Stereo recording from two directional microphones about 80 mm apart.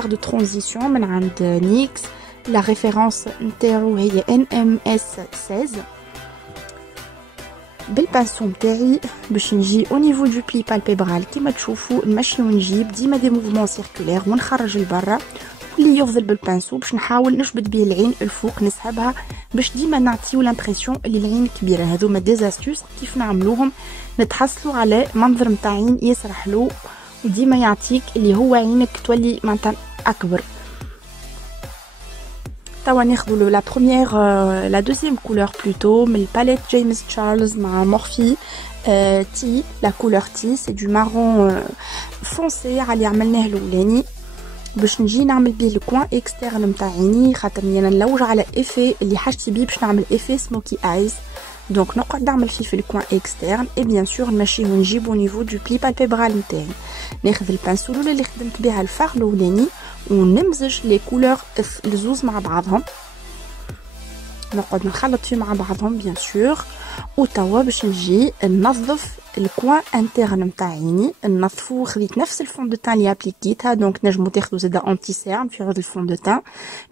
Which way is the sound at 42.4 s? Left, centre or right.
Right.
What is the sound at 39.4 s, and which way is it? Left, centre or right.
Speech, right.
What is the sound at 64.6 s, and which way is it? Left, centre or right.
Speech, right.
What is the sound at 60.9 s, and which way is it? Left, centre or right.
Speech, right.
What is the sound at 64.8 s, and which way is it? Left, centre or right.
Speech, right.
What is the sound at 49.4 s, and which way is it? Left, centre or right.
Speech, right.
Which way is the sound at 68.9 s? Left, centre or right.
Right.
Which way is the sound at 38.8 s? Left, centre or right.
Right.